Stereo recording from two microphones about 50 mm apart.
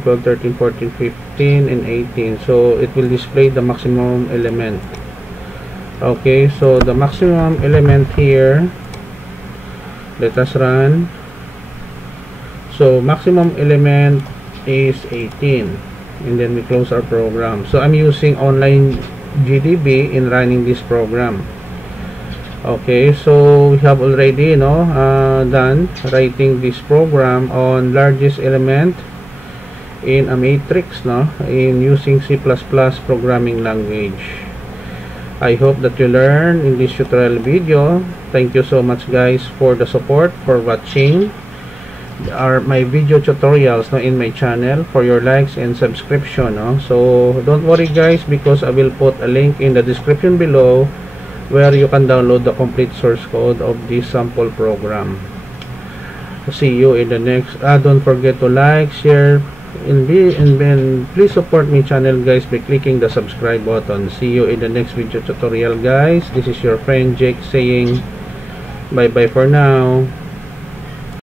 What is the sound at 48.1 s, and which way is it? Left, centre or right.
Speech, centre.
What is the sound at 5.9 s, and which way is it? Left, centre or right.
Speech, centre.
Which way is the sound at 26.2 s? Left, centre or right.
Centre.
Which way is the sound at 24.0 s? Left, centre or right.
Centre.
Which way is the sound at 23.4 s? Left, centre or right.
Centre.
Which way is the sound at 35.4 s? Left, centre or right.
Centre.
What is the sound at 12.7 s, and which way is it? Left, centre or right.
Speech, centre.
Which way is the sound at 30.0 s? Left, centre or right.
Centre.